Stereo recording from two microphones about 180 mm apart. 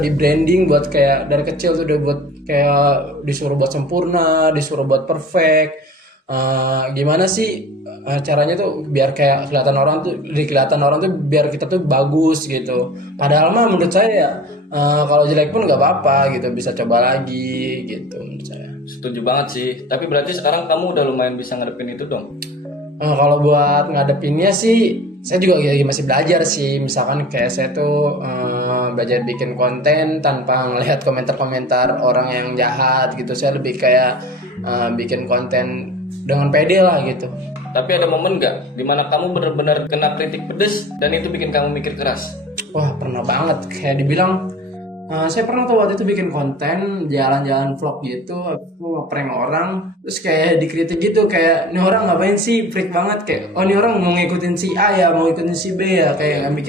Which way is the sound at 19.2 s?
55° left (ahead or behind).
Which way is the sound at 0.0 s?
55° right (ahead or behind).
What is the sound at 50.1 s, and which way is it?
Speech, 60° right (ahead or behind).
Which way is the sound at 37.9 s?
55° left (ahead or behind).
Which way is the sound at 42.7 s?
55° right (ahead or behind).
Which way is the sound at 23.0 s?
55° right (ahead or behind).